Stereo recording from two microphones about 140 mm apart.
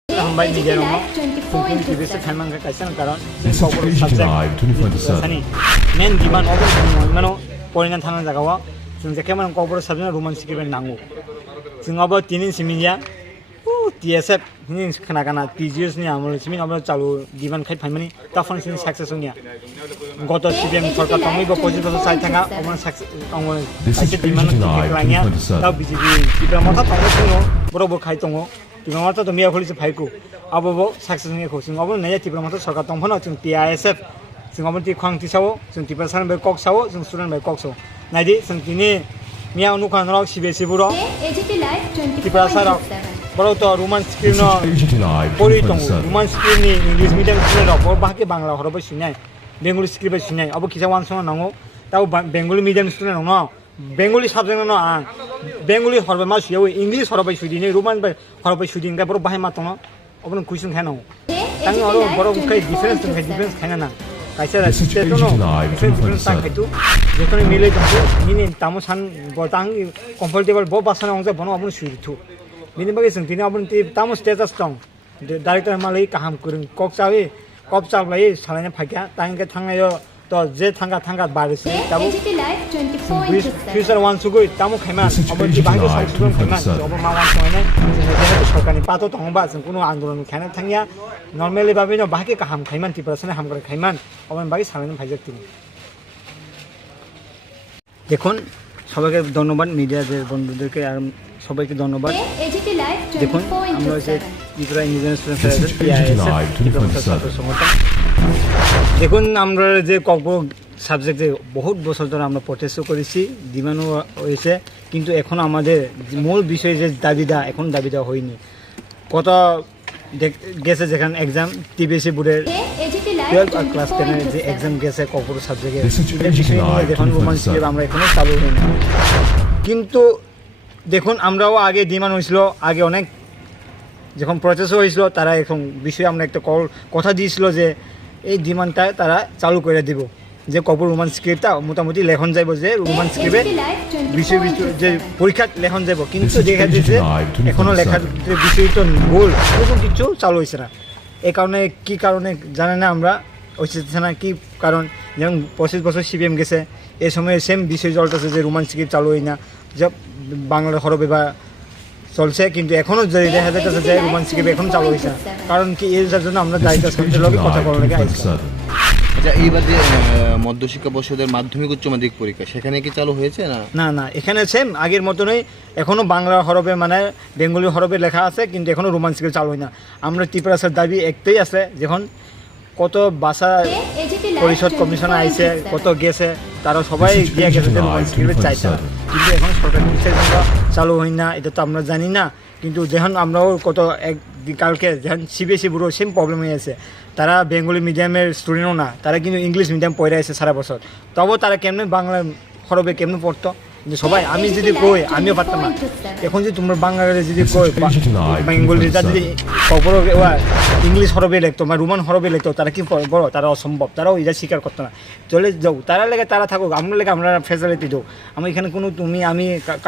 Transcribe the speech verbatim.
한바이 미디어로 mungkin bisa Salman ka kaisan karon sani main demand obo mano porinan thana jaga wa jung je keman ko bor sabjana roman sikirben nangu jung abo tinin simia T S F ni khana kana P G S ni amol simin abo chalu demand khai phaimani ta phone sin success nia goto C B M sarkar tamai bo positive sai thanga omon success omon aise demand klanya ta B J P ibra mata tango sino borobo khai tongo ibra mata to mia kholi se phaiku abo success ni khosing abo naya ibra mata sarkar tongphano jung T I S F jung abo ti khwang ti sawo jung ti person be kok sawo jung student be kok sawo naidi jung tini mia unu khan rok C B S E buro ibra sara boro to roman screen no pori tong roman screen ni english medium student ro bor bahke bangla horobo sinai bengali script sinai abo kisa wan sona nango tau bengali medium student no bengali subject no a bengali horba ma siyo english horobo sudine roman ba horobo sudin ga bor bahai ma tono obon question khano tang oro boro kai difference kai difference khana na kaisa ra system no difference ta khaitu jekone mile jambo mini tamo san botang comfortable bo basana ongja bono obon suitu Bini bagi seng tini abun ti tamu status tong, director malai kaham kurung kok sawi kop saw lagi salahnya pakai, tang ke tangga yo to je tangga tangga baris ni, tamu future one sugoi tamu keman, abun ti bagi song sugoi keman, abun mawan song ini, jadi tu sekarang ni pato tong ba, seng kuno andolan kena tangya, normally babi no bagi kaham keman ti perasaan ham kerja keman, abun bagi salahnya pakai tini. Dekon, সবাইকে ধন্যবাদ মিডিয়াদের বন্ধুদেরকে আর সবাইকে ধন্যবাদ দেখুন আমরা যে Tripura Indian student দেখুন আমরা যে ককবো সাবজেক্টে বহুত বছর ধরে আমরা প্রচেষ্টা করেছি ডিমান্ডও হয়েছে কিন্তু এখন আমাদের মূল বিষয় যে দাবিটা এখন দাবিটা হয়নি কত গেছে যেখানে এক্সাম টিবিএসসি বোর্ডের টুয়েলভ আর ক্লাস টেনের যে এক্সাম গেছে ককবো সাবজেক্টে দেখুন রোমান স্কিল আমরা এখনও চালু হয়নি কিন্তু দেখুন আমরাও আগে ডিমান্ড হয়েছিল আগে অনেক যখন প্রসেসও হয়েছিল তারা এখন বিষয়ে আমরা একটা কল কথা দিয়েছিল যে এই ডিমান্ডটা তারা চালু করে দিব যে ককবো রোমান স্ক্রিপ্টটা মোটামুটি লেখন যাব যে রোমান স্ক্রিপ্টে বিষয় যে পরীক্ষা লেখন যাব কিন্তু দেখা যাচ্ছে এখনও লেখার বিষয় তো ভুল এরকম কিছু চালু হয়েছে না এই কারণে কী কারণে জানে না আমরা হচ্ছে না কি কারণ যেমন পঁচিশ বছর সিপিএম গেছে এই সময় সেম বিষয় চলতেছে যে রোমান স্ক্রিপ্ট চালু হয় না যে বাংলা হরবে বা চলছে কিন্তু এখনও যে দেখা যাচ্ছে যে রোমান স্ক্রিপ্ট এখন চালু হয়েছে কারণ কি এর জন্য আমরা দায়িত্ব সমিতির লগে কথা বলার লাগে আইছি আচ্ছা এইবার যে মধ্যশিক্ষা পর্ষদের মাধ্যমিক উচ্চ মাধ্যমিক পরীক্ষা সেখানে কি চালু হয়েছে না না না এখানে সেম আগের মতনই এখনও বাংলা হরবে মানে বেঙ্গলি হরবে লেখা আছে কিন্তু এখনও রোমান স্ক্রিপ্ট চালু হয় না আমরা ত্রিপুরা স্যার দাবি একটাই আছে যখন কত ভাষা পরিষদ কমিশন আইছে কত গেছে তারা সবাই দিয়ে গেছে যে রোমান স্ক্রিপ্ট চাইছে কিন্তু এখন সরকারি চালু হয় না এটা তো আমরা জানি না কিন্তু যখন আমরাও কত এক কালকে যখন সিবিএসসি বুড়ো সেম প্রবলেম হয়ে আছে তারা বেঙ্গলি মিডিয়ামের স্টুডেন্টও না তারা কিন্তু ইংলিশ মিডিয়াম পড়ে আছে সারা বছর তবুও তারা কেমনে বাংলা হরবে কেমনে পড়তো কিন্তু সবাই আমি যদি কই আমিও পারতাম না এখন যদি তোমরা বাংলাদেশে যদি কই বেঙ্গলিরা যদি খবর ইংলিশ হরবে লিখতো বা রোমান হরবে লিখতো তারা কি বড় তারা অসম্ভব তারাও এটা স্বীকার করতো না চলে যাও তারা লেগে তারা থাকুক আমরা লেগে আমরা ফেসিলিটি দেবো আমার এখানে কোনো তুমি আমি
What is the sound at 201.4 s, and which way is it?
A man's voice, 35° left (ahead or behind).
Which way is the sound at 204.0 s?
10° left (ahead or behind).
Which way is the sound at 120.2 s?
30° left (ahead or behind).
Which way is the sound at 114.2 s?
40° left (ahead or behind).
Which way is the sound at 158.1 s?
25° right (ahead or behind).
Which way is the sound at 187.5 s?
10° left (ahead or behind).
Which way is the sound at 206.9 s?
15° left (ahead or behind).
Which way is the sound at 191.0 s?
35° left (ahead or behind).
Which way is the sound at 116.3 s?
35° left (ahead or behind).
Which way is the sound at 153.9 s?
30° left (ahead or behind).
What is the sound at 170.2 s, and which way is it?
Speech, 45° right (ahead or behind).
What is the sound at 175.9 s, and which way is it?
A man's voice, 30° left (ahead or behind).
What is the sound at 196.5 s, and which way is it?
A man's voice, 30° left (ahead or behind).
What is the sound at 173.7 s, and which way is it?
Speech, 30° left (ahead or behind).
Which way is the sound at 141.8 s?
35° left (ahead or behind).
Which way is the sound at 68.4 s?
10° left (ahead or behind).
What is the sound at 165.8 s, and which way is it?
A man's voice, 30° left (ahead or behind).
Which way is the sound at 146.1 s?
30° left (ahead or behind).